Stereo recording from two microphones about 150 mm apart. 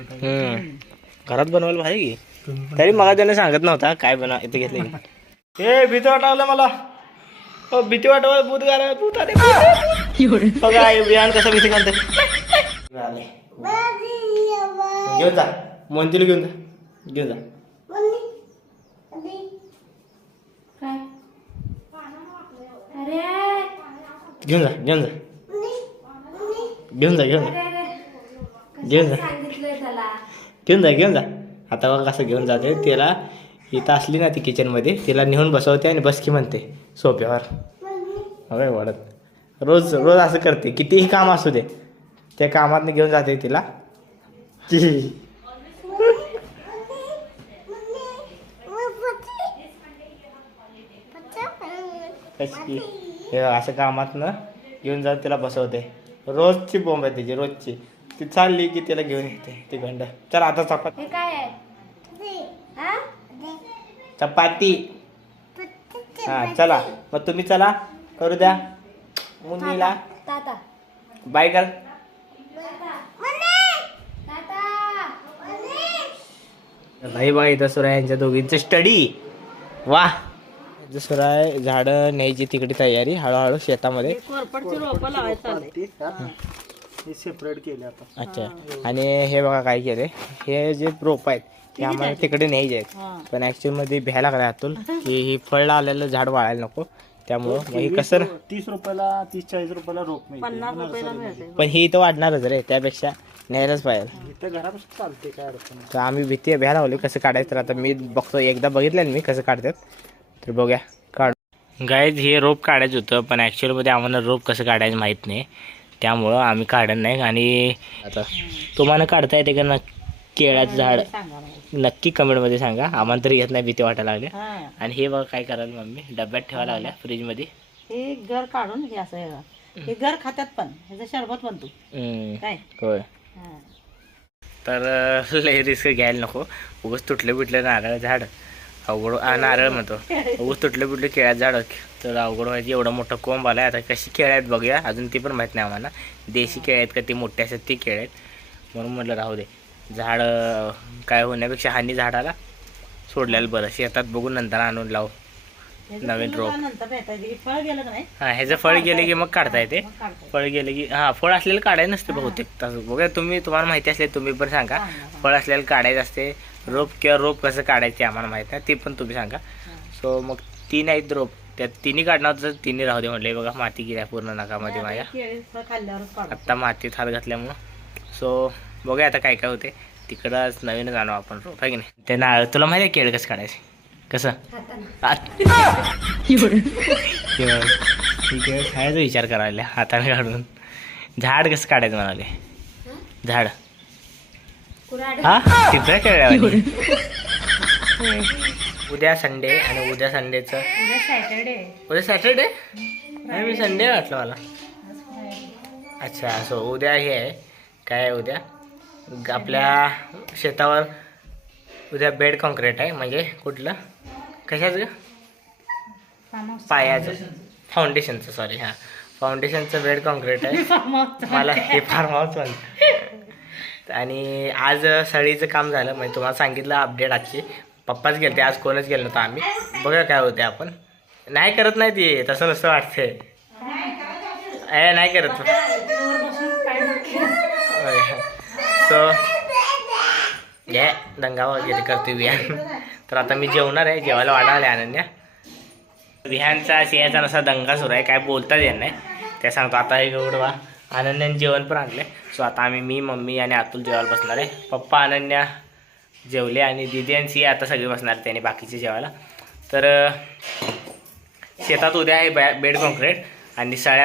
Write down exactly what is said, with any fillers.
घरात बनवायला पाहिजे की तरी मला त्याने सांगत नव्हता काय बना इथे घेतले की हे भीती वाटावलं मला ओ भीती वाटवलं भूत गारा भूत आले बघा बियाण कसं भीती घालते आले घेऊन जा मंदिर घेऊन जा घेऊन जा काय अरे घेऊन जा घेऊन जा घेऊन जा घेऊन जा घेऊन जा घेऊन जा घेऊन जा आता बघा कसं घेऊन जाते त्याला इथं असली ना ती किचनमध्ये तिला नेऊन बसवते आणि बस की म्हणते सोफ्यावर हवे वाढत रोज रोज असं करते कितीही काम असू दे त्या कामात घेऊन जाते तिला हे असं कामातनं घेऊन जात तिला बसवते रोजची बोंब आहे तिची रोजची ती चालली की तिला घेऊन येते ती गंड चल आता चपाती काय आहे चपाती हा चला मग तुम्ही चला करू द्या मुन्नीला बाय कर नाही बघा इथं सुराय यांच्या दोघींचं स्टडी वा सुराय झाडं न्यायची तिकडे तयारी हळूहळू शेतामध्ये सेपरेट केले आता अच्छा आणि हे बघा काय केले हे जे रोप आहेत ते आम्हाला तिकडे न्यायचे आहेत पण ऍक्च्युअली मध्ये भ्यायला लागला अतुल की ही फळ आलेलं झाड वाळायला नको त्यामुळं कसं तीस रुपयाला तीस चाळीस रुपयाला रोप पण ही इथं वाढणारच रे त्यापेक्षा न्यायलाच पाहिजे घरात चालते काय तर आम्ही भीती भ्यायला लावली कसं काढायचं तर आता मी बघतो एकदा बघितलं मी कसं काढतात तर बघूया काढ गाईज हे रोप काढायचं होतं पण ॲक्च्युअली मध्ये आम्हाला रोप कसं काढायचं माहीत नाही त्यामुळं आम्ही काढत नाही आणि आता तुम्हाला काढता येते का ना केळाचं झाड नक्की कमेंटमध्ये सांगा आम्हाला तरी येत नाही भीती वाटायला लागल्या आणि हे बघा काय करायला मम्मी डब्यात ठेवायला लागल्या फ्रीजमध्ये हे घर काढून हे असं हे घर खात्यात पण ह्याचं शरबत बनतो काय होय तर लय रिस्क घ्यायला नको उगाच तुटले बिटले नारळ झाड अवघड नारळ म्हणतो उगाच तुटले बिटले केळ्यात झाड तर अवघड व्हायची एवढं मोठं कोंब आलाय आता कशी केळ्या आहेत बघूया अजून ती पण माहीत नाही आम्हाला देशी केळ्या आहेत का ती मोठ्या असतात ती केळ्या आहेत म्हणून म्हटलं राहू दे झाड काय होण्यापेक्षा हानी झाडाला सोडल्याला बरं शेतात बघून नंतर आणून लावू नवीन रोप हा ह्याचं फळ गेले की मग काढता येते फळ गेले की हा फळ असलेलं काढायचं नसते बहुतेक तसं बघा तुम्ही तुम्हाला माहिती असले तुम्ही पण सांगा फळ असलेलं काढायचं असते रोप किंवा रोप कसं काढायचं ते आम्हाला माहिती आहे ते पण तुम्ही सांगा सो मग तीन आहेत रोप त्यात तिन्ही काढणार तर तिन्ही राहू दे म्हटले बघा माती गेल्या पूर्ण नाकामध्ये माझ्या आत्ता मातीत हात घातल्यामुळं सो बघूया आता काय काय होते तिकडंच नवीनच आणू आपण रोप आहे की नाही ते नारळ तुला माहिती आहे केळ कसं काढायचं कसं खायचा विचार करायला हाताने काढून झाड कसं काढायचं म्हणाले झाड हा तिथं केळ उद्या संडे आणि उद्या संडेचं उद्या सॅटरडे नाही मी संडे वाटलं मला अच्छा सो उद्या हे आहे काय आहे उद्या आपल्या शेतावर उद्या बेड कॉन्क्रीट आहे म्हणजे कुठलं कशाचं पायाचं फाउंडेशनचं सॉरी हां फाउंडेशनचं बेड कॉन्क्रीट आहे मला हे फार्म हाऊस म्हणतं आणि आज सळीचं काम झालं म्हणजे तुम्हाला सांगितलं अपडेट आजची पप्पाच गेलते आज कोणच गेलो नव्हतं आम्ही बघा काय होते आपण नाही करत नाही ती तसं नसतं वाटते ए नाही करत सो घे दंगा वगैरे करते विहान तर आता मी जेवणार आहे जेवायला वाढवले अनन्या विहानचा सिंहाचा नसा दंगा सुरू आहे काय बोलताच येत नाही ते सांगतो आता हे एवढं अनन्याने जेवण पण आणलं सो आता आम्ही मी मम्मी आणि अतुल जेवायला बसणार आहे पप्पा अनन्या जेवले आणि दिदी आणि सिंह आता सगळे बसणार त्याने बाकीचे जेवायला तर शेतात उद्या आहे बे बेड कॉन्क्रीट आणि सळ्या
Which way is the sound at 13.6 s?
15° right (ahead or behind).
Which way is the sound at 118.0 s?
20° right (ahead or behind).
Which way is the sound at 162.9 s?
10° left (ahead or behind).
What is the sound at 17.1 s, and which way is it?
A man's voice, 45° left (ahead or behind).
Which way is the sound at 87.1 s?
30° right (ahead or behind).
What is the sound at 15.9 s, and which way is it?
A man's voice, 30° left (ahead or behind).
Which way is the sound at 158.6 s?
15° left (ahead or behind).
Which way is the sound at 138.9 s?
20° left (ahead or behind).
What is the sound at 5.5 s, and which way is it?
A man's voice, 10° right (ahead or behind).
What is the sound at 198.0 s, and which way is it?
Bird, centre (ahead or behind).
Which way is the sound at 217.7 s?
5° left (ahead or behind).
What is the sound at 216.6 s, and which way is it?
Speech, 15° left (ahead or behind).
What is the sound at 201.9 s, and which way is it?
Speech, 20° left (ahead or behind).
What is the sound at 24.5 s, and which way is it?
Speech, 50° left (ahead or behind).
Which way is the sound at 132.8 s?
25° right (ahead or behind).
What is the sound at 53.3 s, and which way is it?
Speech, 20° left (ahead or behind).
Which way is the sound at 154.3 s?
15° left (ahead or behind).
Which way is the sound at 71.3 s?
15° left (ahead or behind).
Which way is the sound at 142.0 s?
5° left (ahead or behind).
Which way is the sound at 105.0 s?
35° right (ahead or behind).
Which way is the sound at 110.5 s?
15° left (ahead or behind).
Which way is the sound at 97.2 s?
10° left (ahead or behind).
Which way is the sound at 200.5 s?
75° left (ahead or behind).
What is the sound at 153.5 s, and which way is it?
Speech, 15° left (ahead or behind).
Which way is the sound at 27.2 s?
40° left (ahead or behind).